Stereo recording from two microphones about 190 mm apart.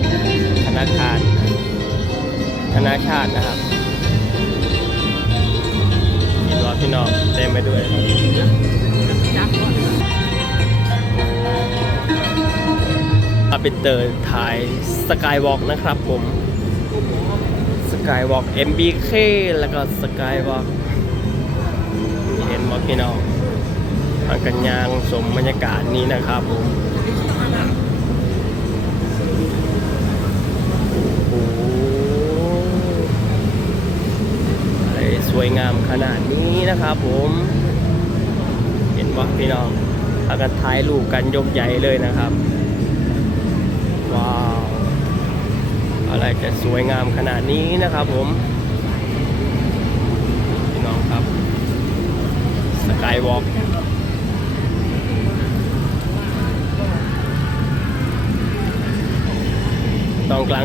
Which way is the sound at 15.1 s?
Centre (ahead or behind).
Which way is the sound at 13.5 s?
Centre (ahead or behind).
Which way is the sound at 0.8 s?
Centre (ahead or behind).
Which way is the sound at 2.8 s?
Centre (ahead or behind).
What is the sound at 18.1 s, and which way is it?
Speech, 10° right (ahead or behind).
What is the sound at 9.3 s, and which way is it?
Music, 50° right (ahead or behind).